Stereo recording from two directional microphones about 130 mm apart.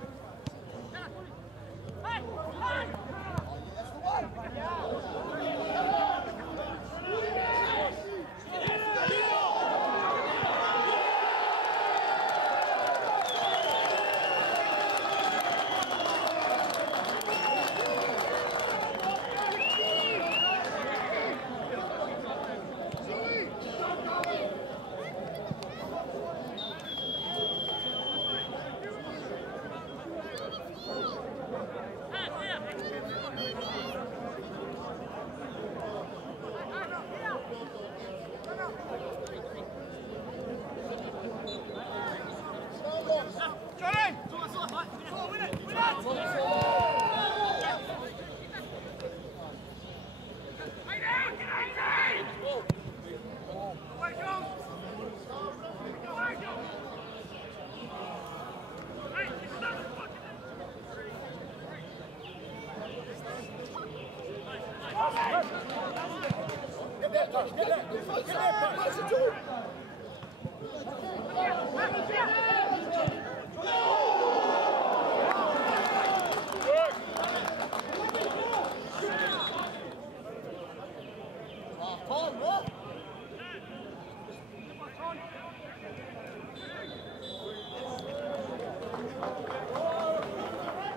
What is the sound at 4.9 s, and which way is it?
Chatter, 35° left (ahead or behind).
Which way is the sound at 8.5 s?
40° left (ahead or behind).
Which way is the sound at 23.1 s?
25° left (ahead or behind).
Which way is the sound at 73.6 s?
35° left (ahead or behind).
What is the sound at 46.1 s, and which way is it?
Run, 5° right (ahead or behind).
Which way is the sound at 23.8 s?
40° left (ahead or behind).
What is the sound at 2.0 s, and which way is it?
Music, centre (ahead or behind).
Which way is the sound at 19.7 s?
40° left (ahead or behind).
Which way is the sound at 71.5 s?
35° left (ahead or behind).